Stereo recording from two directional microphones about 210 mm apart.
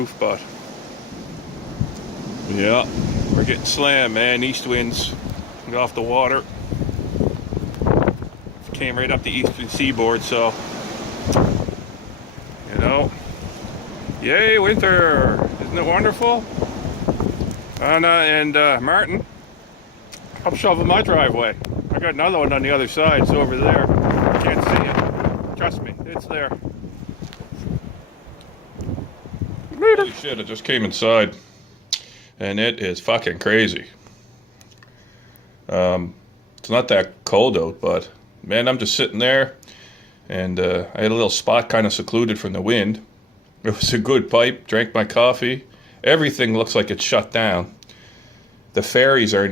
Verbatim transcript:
But yeah, we're getting slammed, man. East winds off the water. Came right up the eastern seaboard, so you know, yay winter! Isn't it wonderful? Anna and uh, Martin, I'm shoveling my driveway. I got another one on the other side. It's over there. You can't see it. Trust me, it's there. Holy shit, it just came inside. And it is fucking crazy. Um, it's not that cold out, but man, I'm just sitting there. And uh, I had a little spot kind of secluded from the wind. It was a good pipe, drank my coffee. Everything looks like it's shut down. The ferries are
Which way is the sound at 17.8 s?
50° left (ahead or behind).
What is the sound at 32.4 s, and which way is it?
Speech, centre (ahead or behind).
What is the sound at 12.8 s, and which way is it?
Wind, 55° left (ahead or behind).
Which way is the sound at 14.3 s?
50° left (ahead or behind).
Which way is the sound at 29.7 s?
10° left (ahead or behind).